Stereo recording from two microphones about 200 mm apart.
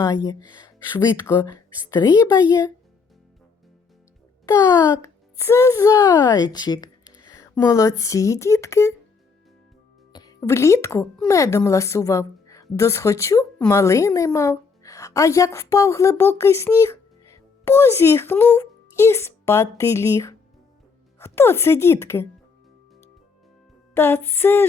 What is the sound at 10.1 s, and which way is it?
Speech, 20° left (ahead or behind).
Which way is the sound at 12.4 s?
15° left (ahead or behind).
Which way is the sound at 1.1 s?
20° left (ahead or behind).